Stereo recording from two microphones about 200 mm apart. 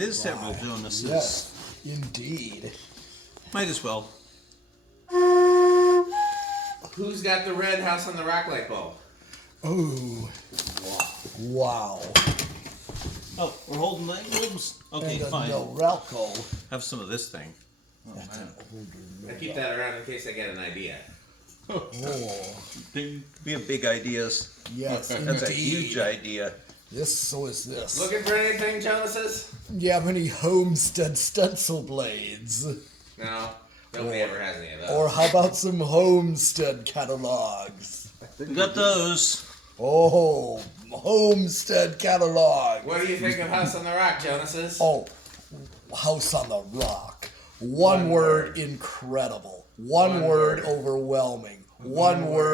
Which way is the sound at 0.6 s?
15° left (ahead or behind).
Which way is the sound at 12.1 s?
45° left (ahead or behind).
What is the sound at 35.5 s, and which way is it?
Speech, 15° right (ahead or behind).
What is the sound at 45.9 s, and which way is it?
Speech, 20° right (ahead or behind).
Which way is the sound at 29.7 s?
20° right (ahead or behind).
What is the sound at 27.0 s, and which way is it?
Speech, 20° right (ahead or behind).